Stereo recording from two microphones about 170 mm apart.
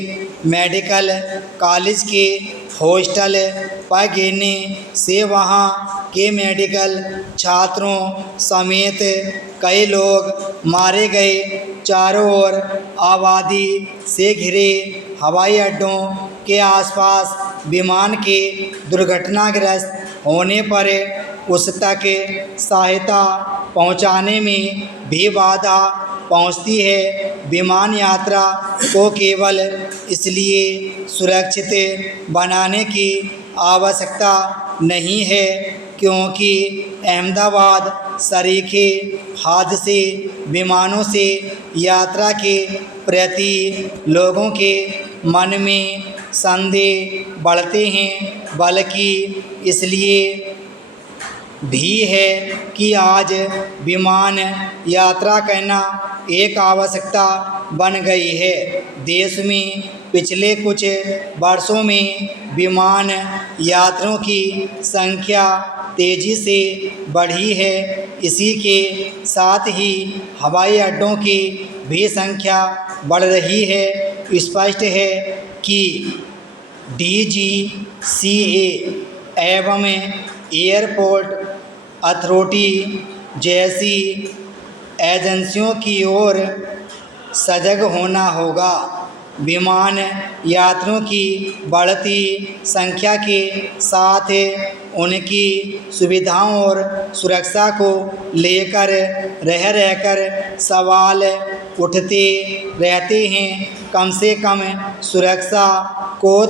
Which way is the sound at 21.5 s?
30° right (ahead or behind).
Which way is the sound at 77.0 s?
35° right (ahead or behind).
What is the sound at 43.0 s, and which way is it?
A woman's voice, 35° right (ahead or behind).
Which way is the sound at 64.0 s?
35° right (ahead or behind).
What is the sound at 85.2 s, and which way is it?
Speech, 35° right (ahead or behind).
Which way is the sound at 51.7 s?
35° right (ahead or behind).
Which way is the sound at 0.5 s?
35° right (ahead or behind).